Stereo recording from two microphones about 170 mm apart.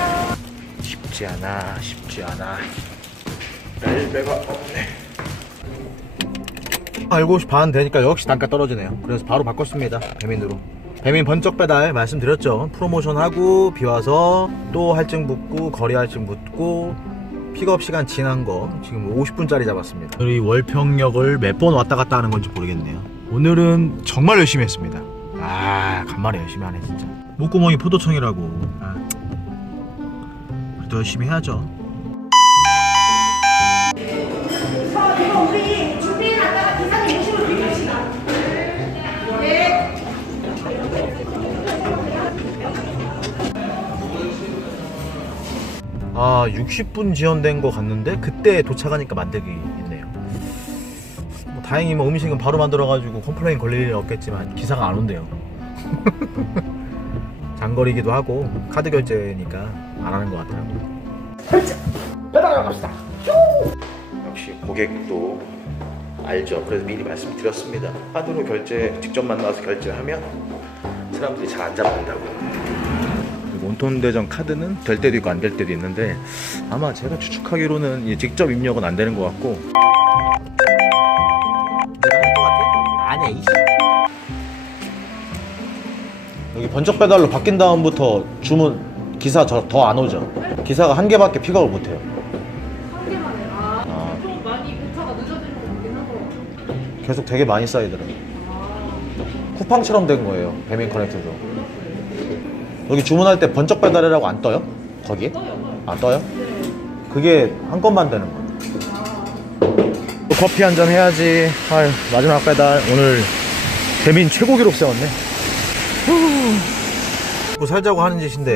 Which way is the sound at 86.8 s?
5° right (ahead or behind).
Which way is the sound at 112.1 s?
30° right (ahead or behind).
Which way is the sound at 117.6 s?
15° right (ahead or behind).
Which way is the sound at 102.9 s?
Centre (ahead or behind).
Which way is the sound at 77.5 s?
10° right (ahead or behind).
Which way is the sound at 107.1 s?
15° right (ahead or behind).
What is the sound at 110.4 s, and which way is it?
Speech, centre (ahead or behind).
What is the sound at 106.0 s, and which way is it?
Speech, centre (ahead or behind).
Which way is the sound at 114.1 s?
10° right (ahead or behind).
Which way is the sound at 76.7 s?
20° right (ahead or behind).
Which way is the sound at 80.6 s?
70° left (ahead or behind).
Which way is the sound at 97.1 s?
15° right (ahead or behind).